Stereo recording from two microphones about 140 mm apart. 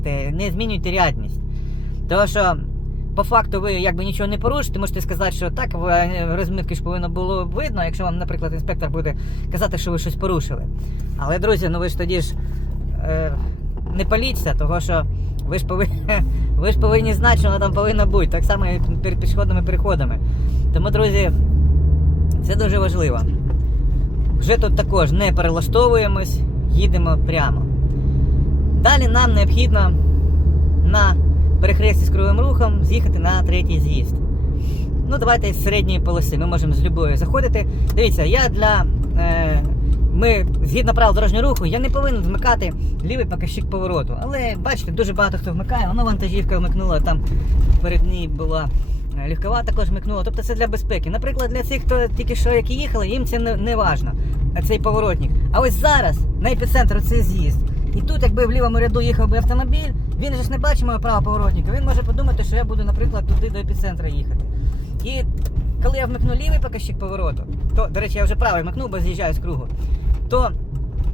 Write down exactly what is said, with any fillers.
не змінюйте реальність. Тому що, по факту, ви якби нічого не порушите, можете сказати, що так, розмітки ж повинно було видно, якщо вам, наприклад, інспектор буде казати, що ви щось порушили. Але, друзі, ну ви ж тоді ж е, не паліться, того що ви ж, повинні, ви ж повинні знати, що воно там повинно бути, так само і перед пішохідними переходами. Тому, друзі, це дуже важливо. Вже тут також не перелаштовуємось, їдемо прямо. Далі нам необхідно на перехресті з круговим рухом з'їхати на третій з'їзд. Ну, давайте з середньої полоси, ми можемо з любої заходити. Дивіться, я для... Е, ми, згідно правил дорожнього руху, я не повинен вмикати лівий показчик повороту. Але, бачите, дуже багато хто вмикає, воно вантажівка вмикнула, там перед ній була легкова також вмикнула. Тобто це для безпеки. Наприклад, для цих, хто тільки що які їхали, їм це не, не важно, цей поворотник. А ось зараз на епіцентру це з'їзд. І тут, якби в лівому ряду їхав би автомобіль, він же ж не бачить мого правого поворотника, він може подумати, що я буду, наприклад, туди до епіцентра їхати. І коли я вмикну лівий показчик повороту, то, до речі, я вже правий вмикнув, бо з'їжджаю з кругу, то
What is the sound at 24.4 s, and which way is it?
Speech, 40° left (ahead or behind).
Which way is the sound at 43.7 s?
45° left (ahead or behind).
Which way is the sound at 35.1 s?
40° left (ahead or behind).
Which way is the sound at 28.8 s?
40° left (ahead or behind).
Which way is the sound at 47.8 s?
45° left (ahead or behind).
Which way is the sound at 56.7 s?
25° left (ahead or behind).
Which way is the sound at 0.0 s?
35° left (ahead or behind).